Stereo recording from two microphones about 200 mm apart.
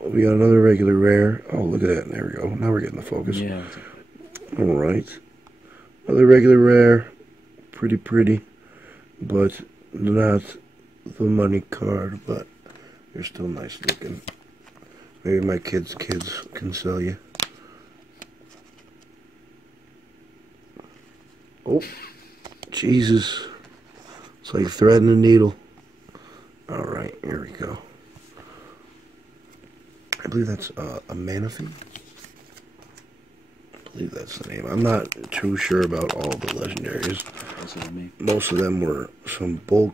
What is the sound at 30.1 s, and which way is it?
Speech, 15° right (ahead or behind).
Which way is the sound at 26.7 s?
15° right (ahead or behind).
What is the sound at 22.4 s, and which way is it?
Speech, 20° right (ahead or behind).